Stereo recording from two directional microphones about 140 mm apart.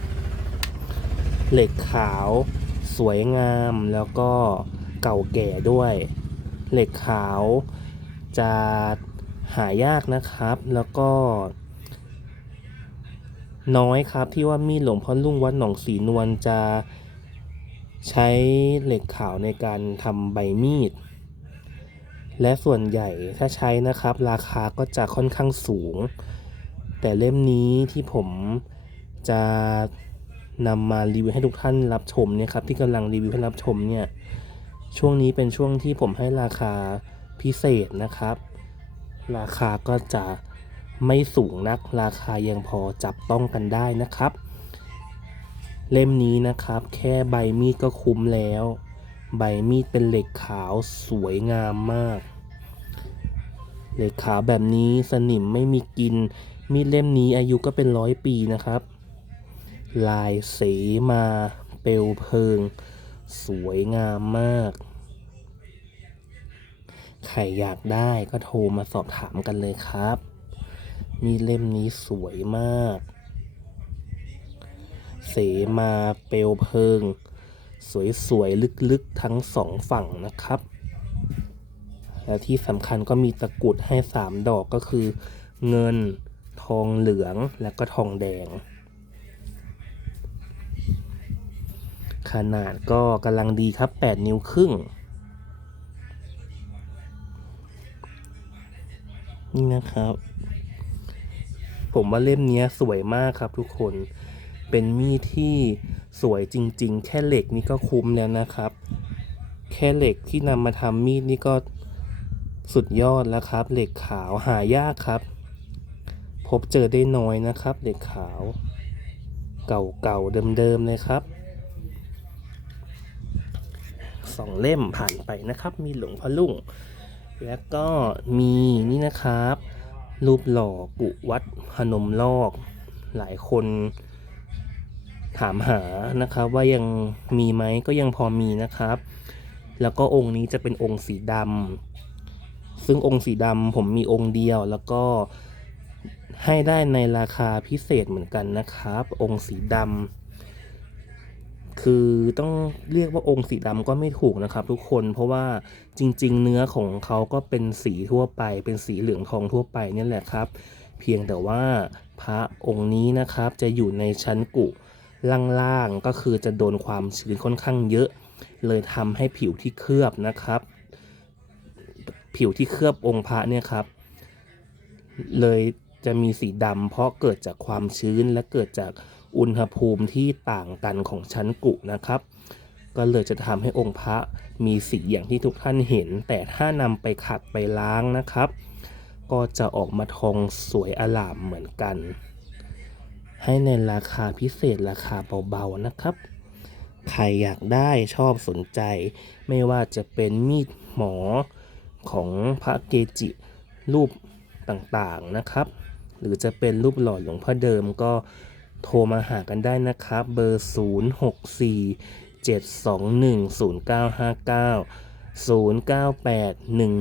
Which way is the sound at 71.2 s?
30° left (ahead or behind).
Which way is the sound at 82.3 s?
35° left (ahead or behind).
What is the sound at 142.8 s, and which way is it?
Speech, 40° left (ahead or behind).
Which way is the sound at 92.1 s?
30° left (ahead or behind).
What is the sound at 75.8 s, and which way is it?
Speech, 35° left (ahead or behind).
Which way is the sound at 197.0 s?
55° left (ahead or behind).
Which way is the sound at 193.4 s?
30° left (ahead or behind).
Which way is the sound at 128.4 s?
30° left (ahead or behind).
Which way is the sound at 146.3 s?
30° left (ahead or behind).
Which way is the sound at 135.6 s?
30° left (ahead or behind).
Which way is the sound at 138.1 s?
15° left (ahead or behind).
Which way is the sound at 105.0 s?
25° left (ahead or behind).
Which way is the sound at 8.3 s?
30° left (ahead or behind).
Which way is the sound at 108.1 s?
35° left (ahead or behind).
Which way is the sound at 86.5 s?
20° left (ahead or behind).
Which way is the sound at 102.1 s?
25° left (ahead or behind).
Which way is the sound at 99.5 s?
60° left (ahead or behind).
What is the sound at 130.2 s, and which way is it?
Speech, 25° left (ahead or behind).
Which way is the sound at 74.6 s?
30° left (ahead or behind).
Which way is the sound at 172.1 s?
30° left (ahead or behind).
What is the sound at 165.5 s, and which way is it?
Speech, 25° left (ahead or behind).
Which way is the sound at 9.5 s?
30° left (ahead or behind).